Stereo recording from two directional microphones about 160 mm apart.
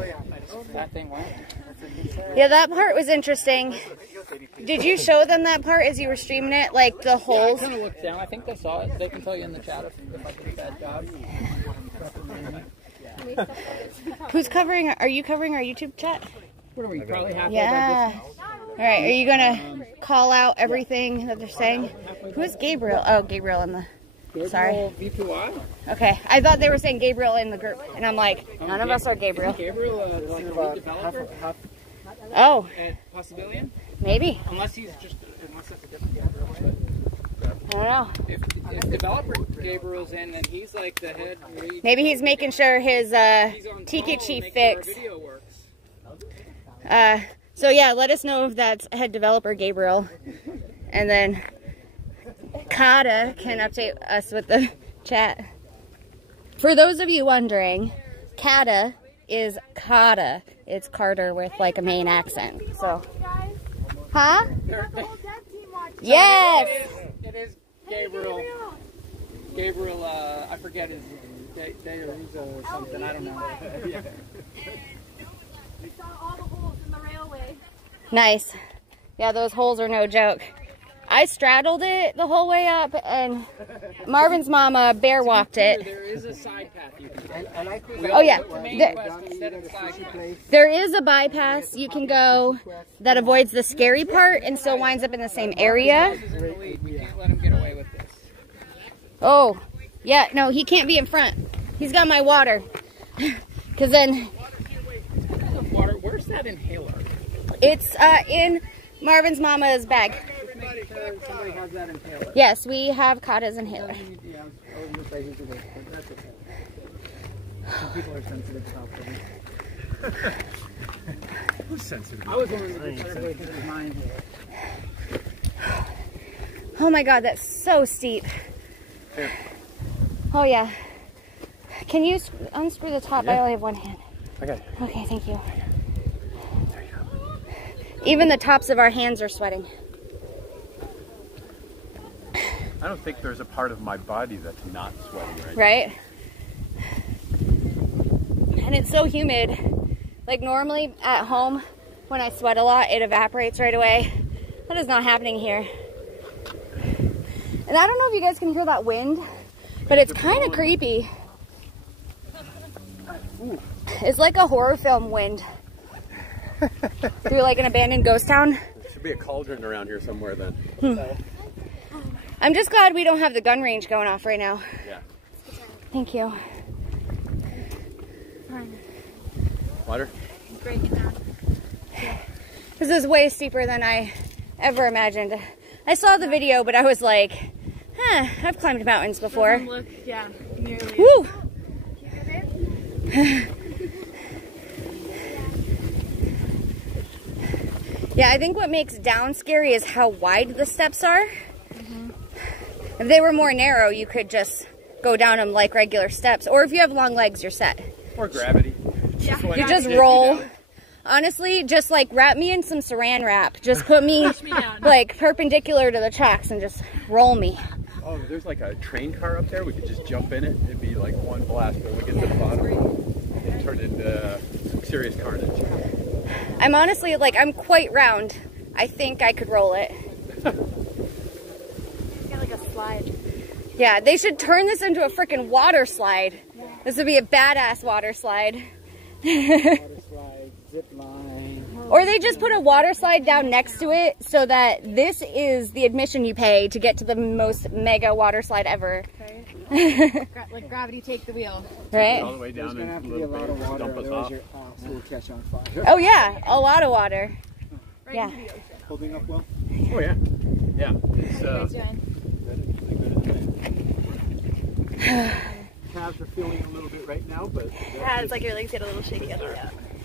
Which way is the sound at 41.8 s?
55° right (ahead or behind).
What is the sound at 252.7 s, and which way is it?
Speech, 25° left (ahead or behind).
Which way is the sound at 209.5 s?
50° right (ahead or behind).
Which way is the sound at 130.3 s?
45° right (ahead or behind).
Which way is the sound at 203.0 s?
60° right (ahead or behind).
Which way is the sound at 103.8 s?
30° right (ahead or behind).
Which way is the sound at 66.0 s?
30° right (ahead or behind).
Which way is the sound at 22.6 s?
60° right (ahead or behind).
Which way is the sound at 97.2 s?
30° right (ahead or behind).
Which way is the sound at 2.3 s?
55° right (ahead or behind).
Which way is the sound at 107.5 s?
45° right (ahead or behind).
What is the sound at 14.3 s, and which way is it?
A woman's voice, 50° right (ahead or behind).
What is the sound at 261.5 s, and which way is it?
Speech, 20° left (ahead or behind).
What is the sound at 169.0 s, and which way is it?
Speech, 15° left (ahead or behind).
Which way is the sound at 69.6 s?
40° right (ahead or behind).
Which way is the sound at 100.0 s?
10° right (ahead or behind).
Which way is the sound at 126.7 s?
55° right (ahead or behind).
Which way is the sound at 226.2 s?
45° right (ahead or behind).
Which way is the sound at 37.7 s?
40° right (ahead or behind).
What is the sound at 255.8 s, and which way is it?
Speech, 40° right (ahead or behind).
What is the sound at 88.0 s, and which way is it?
Speech, 40° right (ahead or behind).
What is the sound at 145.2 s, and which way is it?
A woman's voice, 35° right (ahead or behind).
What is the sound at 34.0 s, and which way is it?
Speech, 35° right (ahead or behind).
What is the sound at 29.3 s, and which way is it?
A woman's voice, 40° right (ahead or behind).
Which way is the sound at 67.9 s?
25° right (ahead or behind).